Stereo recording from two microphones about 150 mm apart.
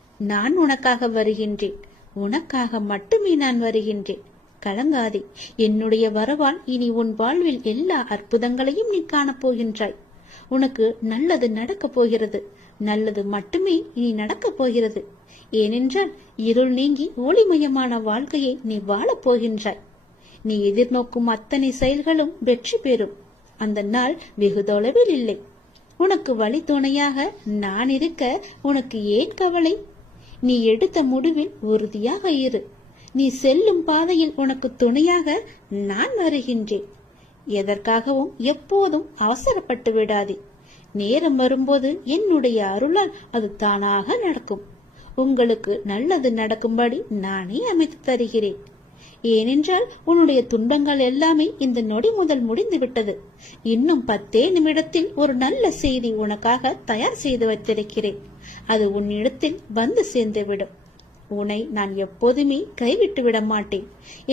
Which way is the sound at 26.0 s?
45° left (ahead or behind).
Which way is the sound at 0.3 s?
60° left (ahead or behind).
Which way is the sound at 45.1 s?
50° left (ahead or behind).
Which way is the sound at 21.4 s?
55° left (ahead or behind).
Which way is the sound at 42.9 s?
55° left (ahead or behind).